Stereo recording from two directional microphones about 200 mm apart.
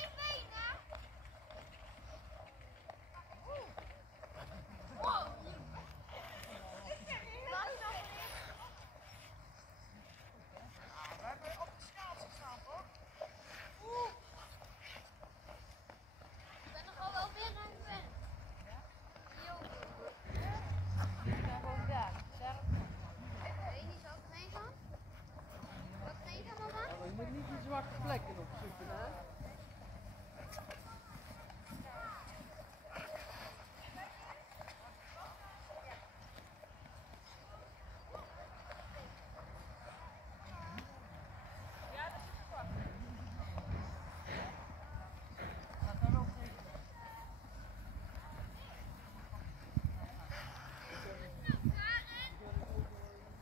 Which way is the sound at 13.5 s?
Centre (ahead or behind).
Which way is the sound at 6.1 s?
5° left (ahead or behind).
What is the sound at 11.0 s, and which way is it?
Vehicle, centre (ahead or behind).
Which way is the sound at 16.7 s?
10° right (ahead or behind).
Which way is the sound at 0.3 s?
15° right (ahead or behind).